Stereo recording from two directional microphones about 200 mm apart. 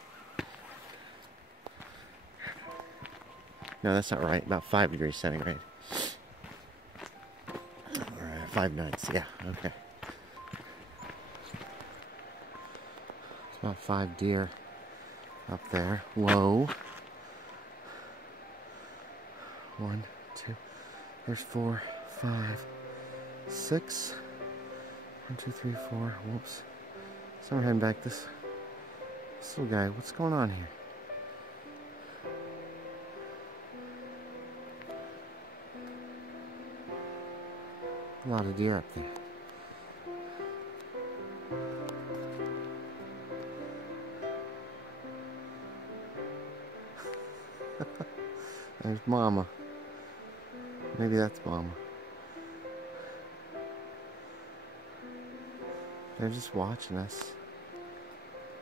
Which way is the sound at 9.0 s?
20° right (ahead or behind).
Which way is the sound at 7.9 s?
20° right (ahead or behind).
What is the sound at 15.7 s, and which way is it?
Speech, 15° right (ahead or behind).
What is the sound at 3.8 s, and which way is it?
Speech, 20° right (ahead or behind).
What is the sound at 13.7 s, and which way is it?
Speech, 25° right (ahead or behind).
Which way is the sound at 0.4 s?
Centre (ahead or behind).